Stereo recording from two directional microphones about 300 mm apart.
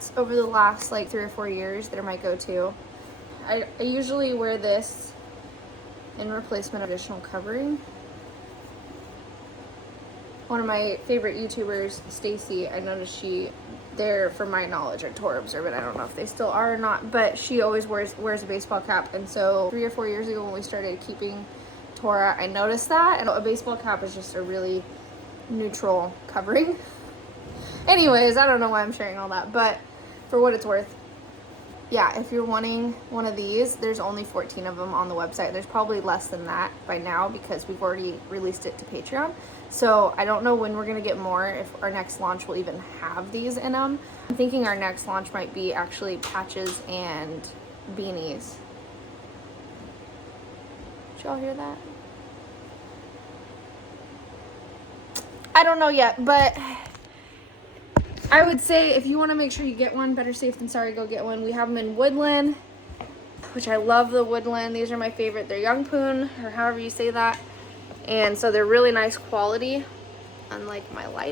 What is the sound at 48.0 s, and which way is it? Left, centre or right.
A woman's voice, centre.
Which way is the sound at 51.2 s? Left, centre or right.
Centre.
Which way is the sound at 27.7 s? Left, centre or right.
Centre.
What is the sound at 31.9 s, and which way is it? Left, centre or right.
A woman's voice, centre.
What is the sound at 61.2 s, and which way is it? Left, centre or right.
A woman's voice, centre.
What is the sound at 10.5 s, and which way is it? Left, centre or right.
Speech, centre.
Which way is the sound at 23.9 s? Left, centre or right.
Centre.